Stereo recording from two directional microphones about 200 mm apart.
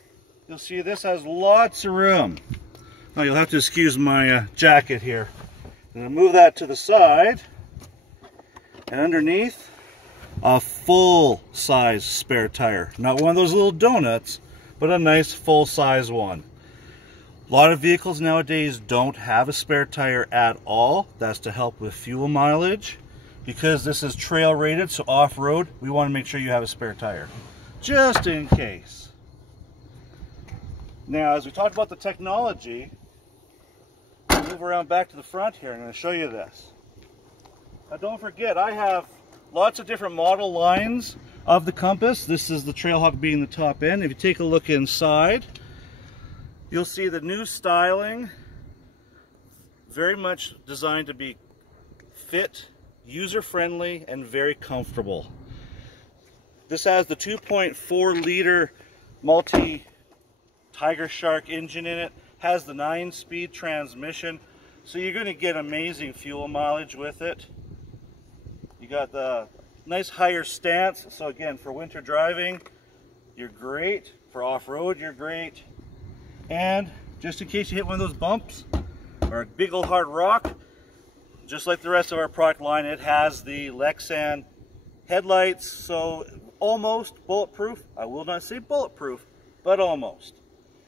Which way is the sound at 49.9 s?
25° left (ahead or behind).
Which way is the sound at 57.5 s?
40° left (ahead or behind).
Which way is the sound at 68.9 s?
10° left (ahead or behind).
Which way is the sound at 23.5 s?
40° right (ahead or behind).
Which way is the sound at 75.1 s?
5° left (ahead or behind).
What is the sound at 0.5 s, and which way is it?
Speech, 40° right (ahead or behind).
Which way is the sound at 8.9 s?
55° right (ahead or behind).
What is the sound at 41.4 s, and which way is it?
A man's voice, 15° left (ahead or behind).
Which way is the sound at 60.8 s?
5° left (ahead or behind).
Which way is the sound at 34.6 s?
30° right (ahead or behind).